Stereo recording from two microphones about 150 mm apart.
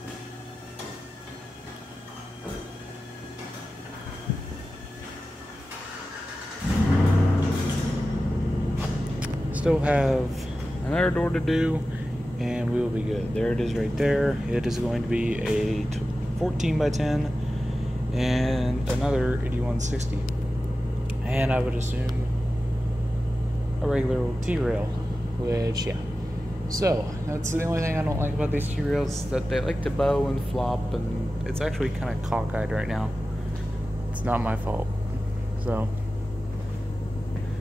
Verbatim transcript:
Still have another door to do, and we will be good. There it is right there. It is going to be a fourteen by ten and another eighty-one sixty. And I would assume a regular T-rail, which, yeah. So, that's the only thing I don't like about these T-rails, that they like to bow and flop, and it's actually kind of cockeyed right now. It's not my fault. So...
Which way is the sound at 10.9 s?
5° left (ahead or behind).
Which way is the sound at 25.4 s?
20° right (ahead or behind).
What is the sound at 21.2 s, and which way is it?
Speech, 10° right (ahead or behind).